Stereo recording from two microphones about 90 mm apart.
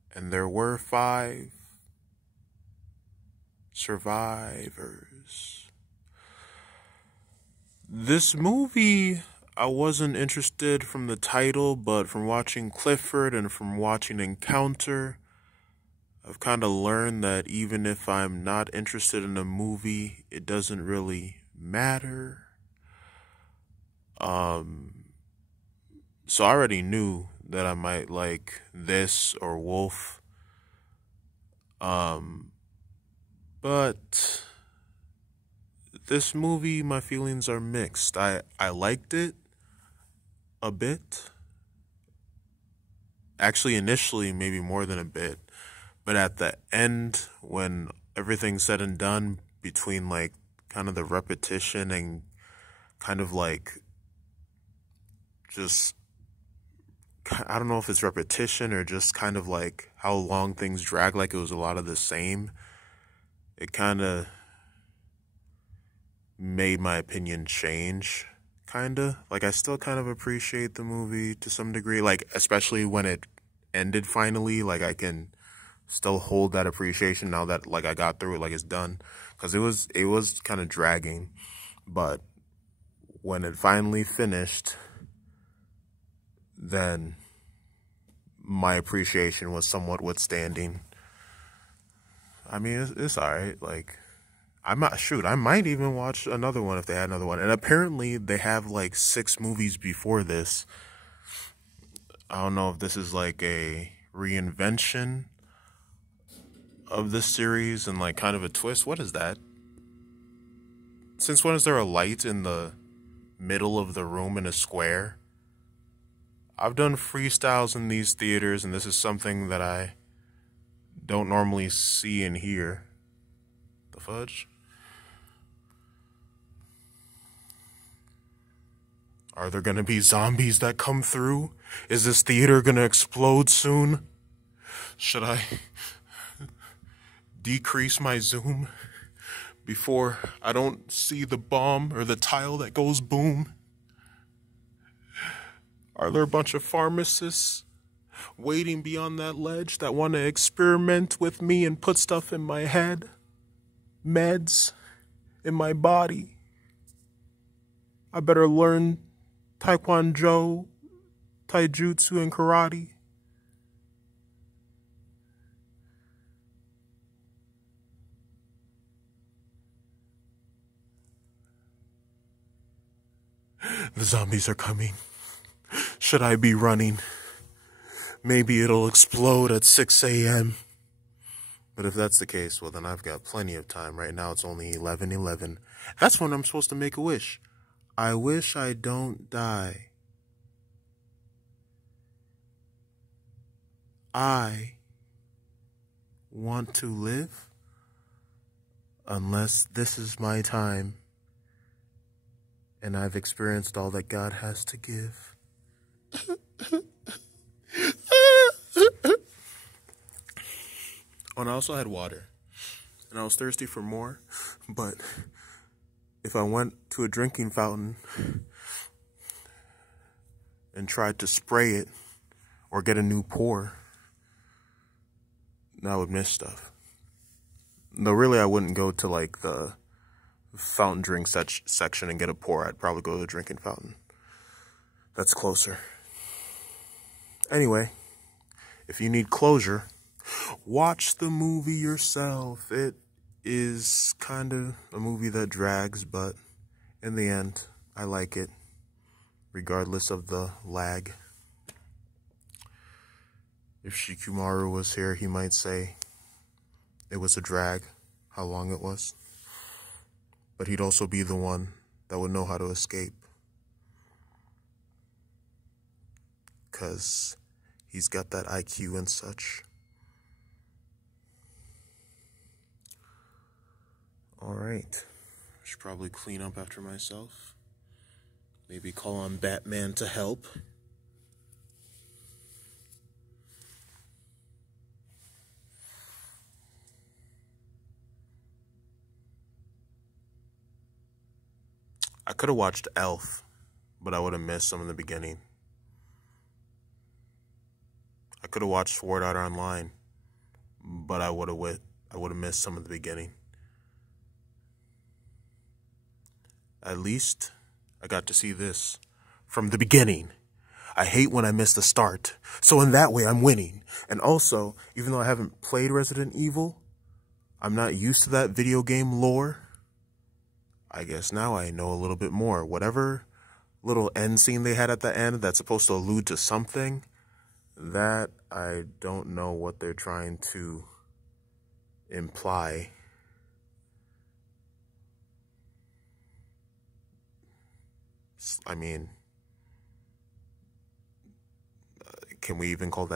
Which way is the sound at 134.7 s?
5° left (ahead or behind).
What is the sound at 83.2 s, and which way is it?
Speech, 35° left (ahead or behind).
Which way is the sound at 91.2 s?
10° left (ahead or behind).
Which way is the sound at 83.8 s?
25° left (ahead or behind).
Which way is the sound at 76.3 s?
20° left (ahead or behind).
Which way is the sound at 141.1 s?
5° right (ahead or behind).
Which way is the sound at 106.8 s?
30° left (ahead or behind).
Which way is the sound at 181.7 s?
35° left (ahead or behind).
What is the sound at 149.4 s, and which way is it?
Speech, 20° left (ahead or behind).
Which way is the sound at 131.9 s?
Centre (ahead or behind).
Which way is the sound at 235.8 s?
70° left (ahead or behind).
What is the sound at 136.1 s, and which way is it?
Gasp, 15° left (ahead or behind).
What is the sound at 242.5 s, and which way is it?
Speech, centre (ahead or behind).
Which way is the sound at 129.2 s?
20° left (ahead or behind).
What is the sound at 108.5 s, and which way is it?
Speech, 15° left (ahead or behind).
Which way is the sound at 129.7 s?
5° left (ahead or behind).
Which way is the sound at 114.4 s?
15° left (ahead or behind).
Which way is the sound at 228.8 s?
20° left (ahead or behind).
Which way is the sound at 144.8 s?
5° left (ahead or behind).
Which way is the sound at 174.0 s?
5° right (ahead or behind).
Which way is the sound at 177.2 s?
40° left (ahead or behind).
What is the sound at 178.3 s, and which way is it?
Speech, 30° left (ahead or behind).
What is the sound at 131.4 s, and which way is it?
Speech, 20° left (ahead or behind).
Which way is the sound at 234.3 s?
35° left (ahead or behind).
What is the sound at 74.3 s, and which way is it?
Speech, 30° left (ahead or behind).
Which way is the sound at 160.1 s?
20° left (ahead or behind).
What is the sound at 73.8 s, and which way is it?
Speech, 20° left (ahead or behind).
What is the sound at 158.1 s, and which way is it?
Speech, 20° left (ahead or behind).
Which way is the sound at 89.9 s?
10° left (ahead or behind).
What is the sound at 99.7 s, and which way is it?
Speech, 20° right (ahead or behind).